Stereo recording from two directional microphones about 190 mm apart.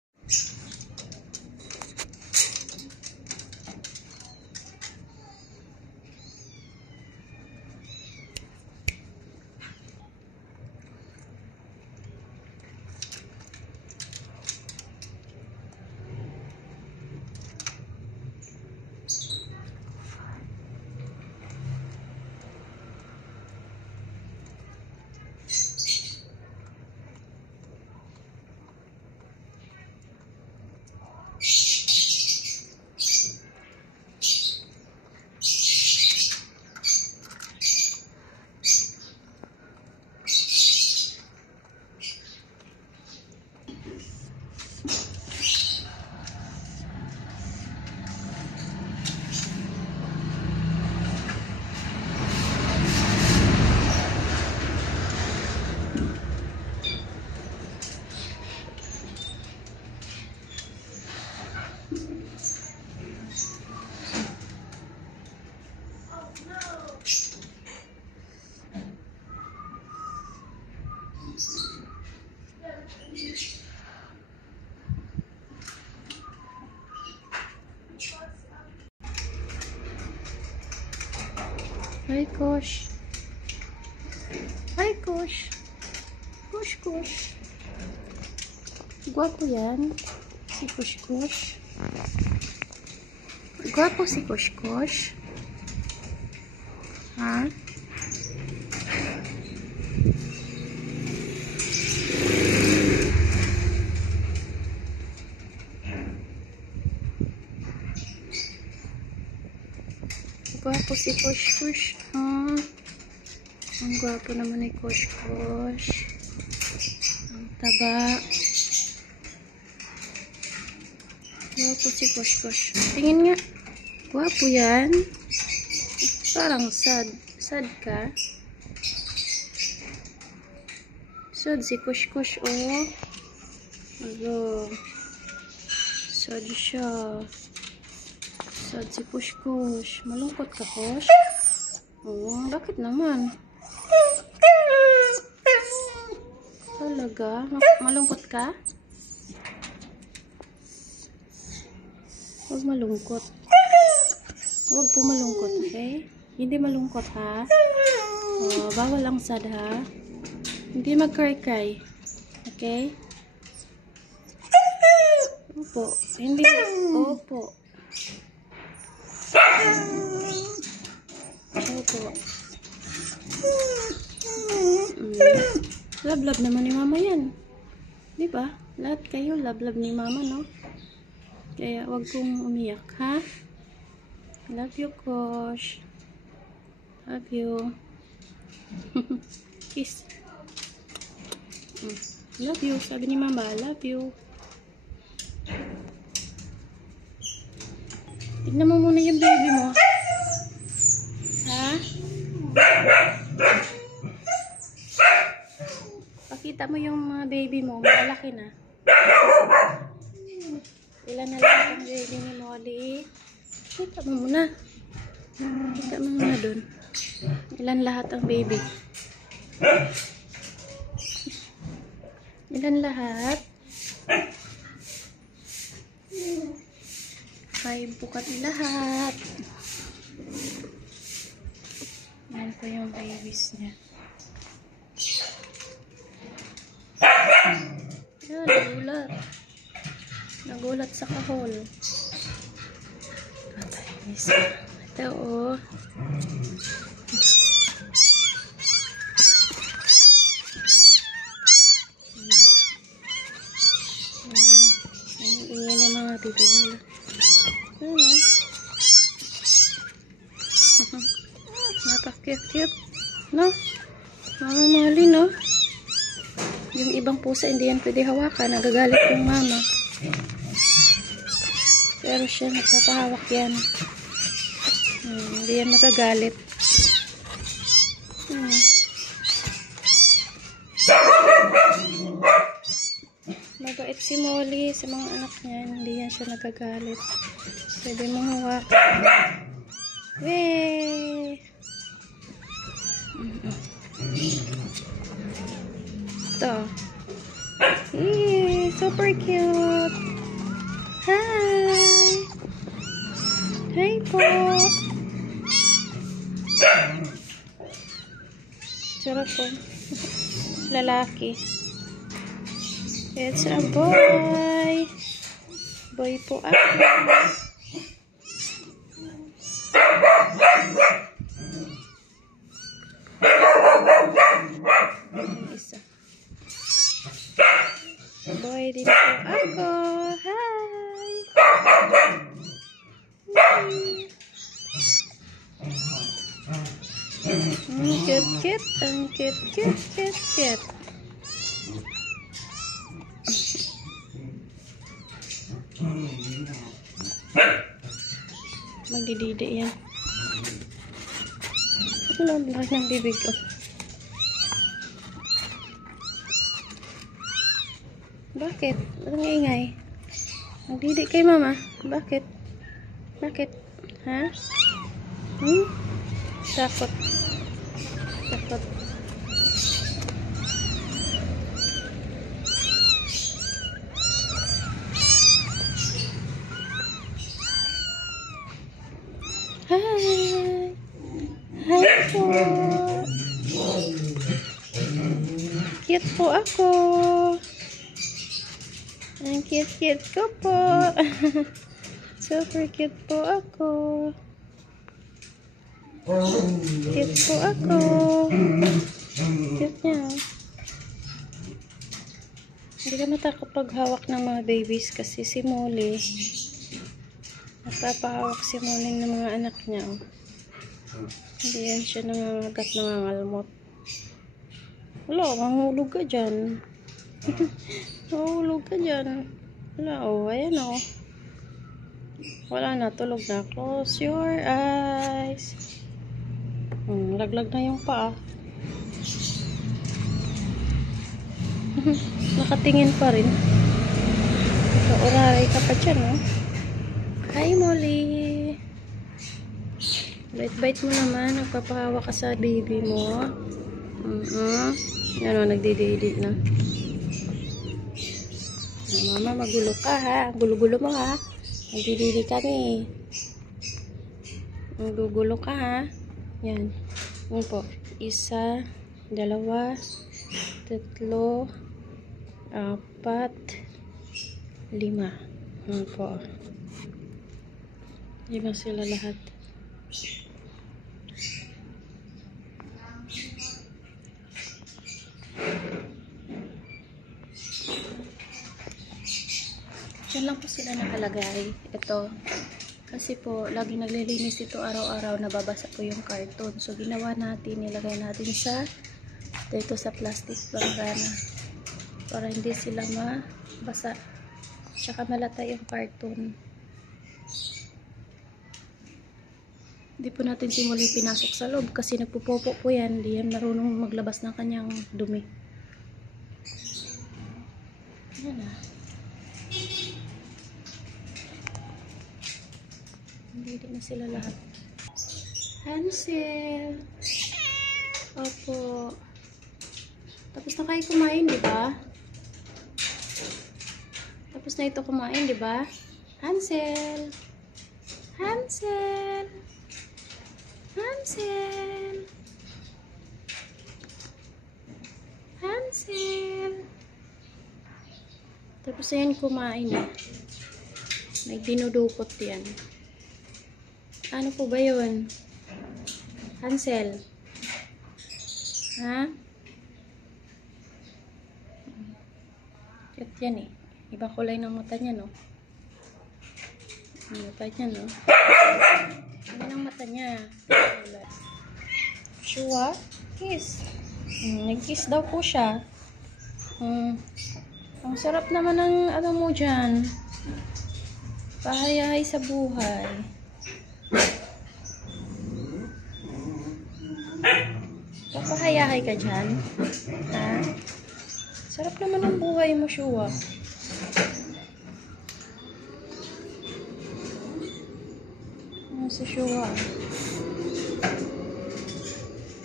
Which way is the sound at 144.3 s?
25° right (ahead or behind).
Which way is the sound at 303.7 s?
5° right (ahead or behind).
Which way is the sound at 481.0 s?
5° right (ahead or behind).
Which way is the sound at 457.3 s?
5° left (ahead or behind).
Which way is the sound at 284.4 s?
25° right (ahead or behind).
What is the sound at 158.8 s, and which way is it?
A woman's voice, 30° right (ahead or behind).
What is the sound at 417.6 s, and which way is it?
Speech, 5° right (ahead or behind).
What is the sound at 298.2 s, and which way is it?
Speech, 5° right (ahead or behind).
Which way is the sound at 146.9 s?
15° right (ahead or behind).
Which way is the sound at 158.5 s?
15° right (ahead or behind).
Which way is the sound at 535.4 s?
5° right (ahead or behind).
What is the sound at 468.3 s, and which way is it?
A woman's voice, 5° right (ahead or behind).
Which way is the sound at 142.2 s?
15° right (ahead or behind).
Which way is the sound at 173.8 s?
35° right (ahead or behind).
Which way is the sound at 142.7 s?
15° right (ahead or behind).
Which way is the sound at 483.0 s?
5° right (ahead or behind).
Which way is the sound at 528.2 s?
Centre (ahead or behind).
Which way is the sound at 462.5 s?
Centre (ahead or behind).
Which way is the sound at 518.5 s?
10° left (ahead or behind).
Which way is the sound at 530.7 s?
5° left (ahead or behind).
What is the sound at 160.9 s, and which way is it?
A woman's voice, 25° right (ahead or behind).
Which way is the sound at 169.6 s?
30° right (ahead or behind).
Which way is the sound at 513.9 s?
Centre (ahead or behind).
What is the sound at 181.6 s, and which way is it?
A woman's voice, 30° right (ahead or behind).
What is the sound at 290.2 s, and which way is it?
Speech, 10° right (ahead or behind).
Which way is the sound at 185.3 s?
30° right (ahead or behind).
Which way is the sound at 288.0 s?
15° right (ahead or behind).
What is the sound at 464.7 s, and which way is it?
A woman's voice, 5° right (ahead or behind).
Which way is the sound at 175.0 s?
35° right (ahead or behind).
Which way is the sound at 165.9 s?
35° right (ahead or behind).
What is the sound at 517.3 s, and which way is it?
Cat, 35° right (ahead or behind).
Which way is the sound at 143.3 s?
25° right (ahead or behind).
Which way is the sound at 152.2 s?
40° right (ahead or behind).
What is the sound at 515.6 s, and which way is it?
Speech, 15° left (ahead or behind).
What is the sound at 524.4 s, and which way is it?
A woman's voice, centre (ahead or behind).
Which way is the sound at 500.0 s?
Centre (ahead or behind).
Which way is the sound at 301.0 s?
5° right (ahead or behind).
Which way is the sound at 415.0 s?
5° right (ahead or behind).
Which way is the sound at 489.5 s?
15° right (ahead or behind).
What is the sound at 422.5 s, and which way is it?
Speech, 5° right (ahead or behind).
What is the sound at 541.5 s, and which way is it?
A woman's voice, 5° right (ahead or behind).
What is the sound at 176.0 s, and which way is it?
A woman's voice, 25° right (ahead or behind).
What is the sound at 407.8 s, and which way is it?
Speech, centre (ahead or behind).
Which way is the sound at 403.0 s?
Centre (ahead or behind).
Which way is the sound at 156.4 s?
35° right (ahead or behind).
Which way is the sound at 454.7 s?
5° right (ahead or behind).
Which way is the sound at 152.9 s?
40° right (ahead or behind).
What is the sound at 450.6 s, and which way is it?
Speech, 15° right (ahead or behind).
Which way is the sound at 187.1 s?
30° right (ahead or behind).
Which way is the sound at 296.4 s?
5° right (ahead or behind).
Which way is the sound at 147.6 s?
25° right (ahead or behind).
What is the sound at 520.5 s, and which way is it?
Speech, 10° left (ahead or behind).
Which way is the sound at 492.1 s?
5° right (ahead or behind).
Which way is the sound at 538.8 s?
5° right (ahead or behind).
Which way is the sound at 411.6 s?
Centre (ahead or behind).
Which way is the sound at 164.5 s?
35° right (ahead or behind).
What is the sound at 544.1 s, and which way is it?
A woman's voice, centre (ahead or behind).